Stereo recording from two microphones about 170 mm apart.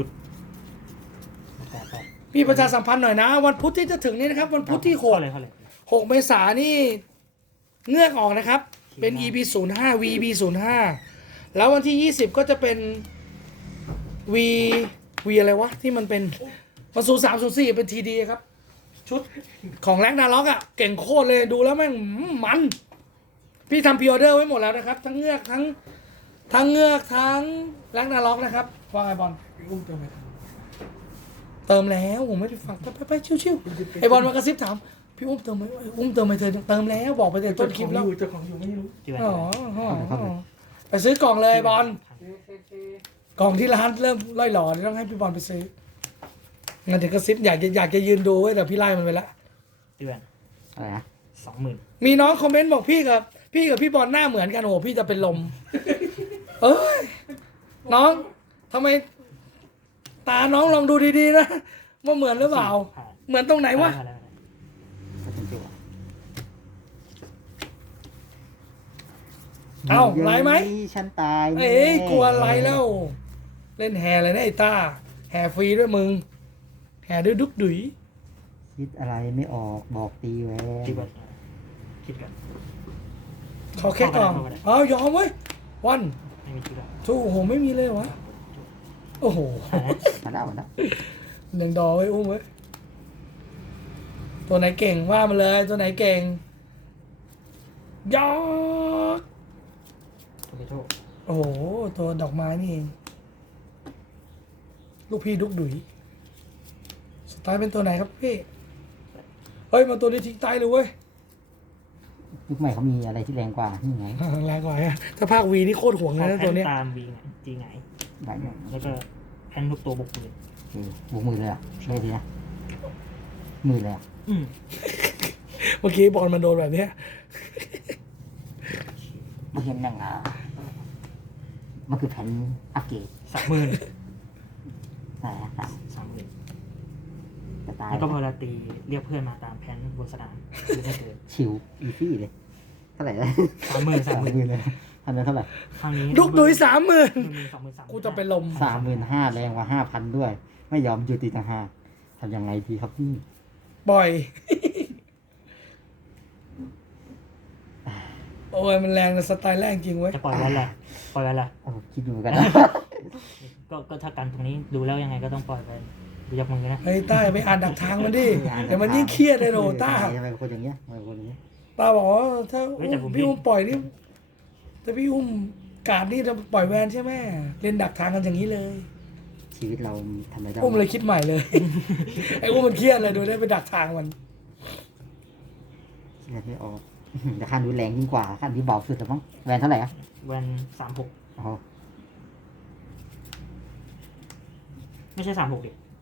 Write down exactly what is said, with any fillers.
พี่ประชาสัมพันธ์หน่อยนะวันพุธที่จะถึงนี้นะครับวันพุธที่หกหกเมษายนนี่เงือกออกนะครับเป็น อี บี ศูนย์ห้า วี บี ศูนย์ห้า แล้ววันที่ยี่สิบก็จะเป็น V V อะไรวะที่มันเป็นมันศูนย์สามศูนย์สี่เป็น ที ดี ครับชุดของแร็กนาล็อกอ่ะเก่งโคตรเลยดูแล้วแม่งมันพี่ทำพรีออเดอร์ไว้หมดแล้วนะครับทั้งเงือกทั้งทั้งเงือกทั้งแร็กนาล็อกนะครับว่าไงบอลเติมแล้วผมไม่ได้ฟังไปไปชิวๆไอบอลมากระซิบถามพี่อุ้มเติมไหมอุ้มเติมไหมเธอเติมแล้วบอกไปแต่ต้นคลิปแล้วเจ้าของอยู่ไม่รู้อ๋อไปซื้อกล่องเลยบอลกล่องที่ร้านเริ่มล่อยหล่อต้องให้พี่บอลไปซื้องั้นเดี๋ยวกระซิบอยากจะอยากจะยืนดูไว้แต่พี่ไล่มันไปแล้วพี่แบนอะไรนะสองหมื่นมีน้องคอมเมนต์บอกพี่กับพี่กับพี่บอลหน้าเหมือนกันโอ้พี่จะเป็นลมเอ้ยน้องทำไมตาน้องลองดูดีๆนะว่าเหมือนหรือเปล่าเหมือนตรงไหนวะเอ้าไล่ไหมฉันตายเอ้ยกลัวไล่แล้วเล่นแห่เลยนะไอ้ตาแห่ฟรีด้วยมึงแห่ด้วยดุกดุยคิดอะไรไม่ออกบอกตีแหวนคิดกันเขาแค่กล่องเอายอมเว้ยวันทูโอ้โหไม่มีเลยวะโอ้โหมาแล้วมาแล้วหนึ่งดอไว้อุ้มไว้ตัวไหนเก่งว่ามาเลยตัวไหนเก่งยอกโอ้โหตัวดอกไม้นี่เองลูกพี่ดุกดุยสไตล์เป็นตัวไหนครับพี่เฮ้ยมาตัวนี้ทิ้งตายเลยเว้ยยุคใหม่เขามีอะไรที่แรงกว่านี่ไงแรงกว่าอ่ะถ้าภาควีนี่โคตรห่วงเลยนะตัวนี้ตามวีไงจีไงได้เนี่ยแล้วก็แพนลูกตัวบุกมือบุกมือเลยอ่ะใช่ดีนะมือเลยอ่ะอืมเมื่อกี้บอลมันโดนแบบนี้มันเห็นยังไงมันคือแผ่นอัปเกรดสามหมื่นใช่สามสามหมื่นแล้วก็พอเราตีเรียกเพื่อนมาตามแผนบนสนามหรือไม่เกิดชิวอีฟี่เลยเท่าไหร่เลยสามหมื่นสามหมื่นเลยทำได้เท่าไหร่ครั้งนี้ลูกดุยสามหมื่นกูจะเป็นลมสามหมื่นห้าแรงกว่าห้าพันด้วยไม่ยอมหยุดตีต่างหากทำยังไงดีครับพี่บ่อยโอ้ยมันแรงนะสไตล์แรงจริงเว้ยจะปล่อยไว้แหละปล่อยไว้แหละโอ้คิดดูกันนะก็ก็ถ้ากันตรงนี้ดูแล้วยังไงก็ต้องปล่อยไปยับมือนะเฮ้ยต้าไปอ่านดักทางมันดิแต่มันยิ่งเครียดเลยโหต้าทำไมคนอย่างเงี้ยทำไมคนอย่างเงี้ยต้าบอกว่าถ้าพี่อุ้มปล่อยนี่ถ้าพี่อุ้มการนี่จะปล่อยแวนใช่ไหมเล่นดักทางกันอย่างนี้เลยชีวิตเราทำไมได้อุ้มเลยคิดใหม่เลยไอ้อุ้มมันเครียดเลยโดยได้ไปดักทางมันเครียดไม่ออกแต่ขั้นดูแรงยิ่งกว่าขั้นที่เบาสุดแต่มั้งแวนเท่าไหร่อะแวนสามหกอ๋อไม่ใช่สามหกดิ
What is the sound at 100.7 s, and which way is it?
Speech, 50° left (ahead or behind).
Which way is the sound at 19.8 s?
60° left (ahead or behind).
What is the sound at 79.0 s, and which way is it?
Speech, 45° right (ahead or behind).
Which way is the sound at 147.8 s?
40° left (ahead or behind).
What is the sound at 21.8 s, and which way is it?
A woman's voice, 40° left (ahead or behind).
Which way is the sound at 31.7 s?
40° left (ahead or behind).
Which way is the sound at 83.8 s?
40° left (ahead or behind).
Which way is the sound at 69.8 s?
35° left (ahead or behind).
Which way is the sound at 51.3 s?
45° left (ahead or behind).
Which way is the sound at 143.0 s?
50° right (ahead or behind).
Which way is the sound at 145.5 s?
35° left (ahead or behind).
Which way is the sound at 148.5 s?
40° right (ahead or behind).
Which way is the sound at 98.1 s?
35° left (ahead or behind).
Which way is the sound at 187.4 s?
45° right (ahead or behind).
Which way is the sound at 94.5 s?
35° left (ahead or behind).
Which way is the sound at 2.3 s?
40° left (ahead or behind).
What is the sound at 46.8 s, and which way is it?
Speech, 40° left (ahead or behind).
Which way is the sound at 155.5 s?
35° left (ahead or behind).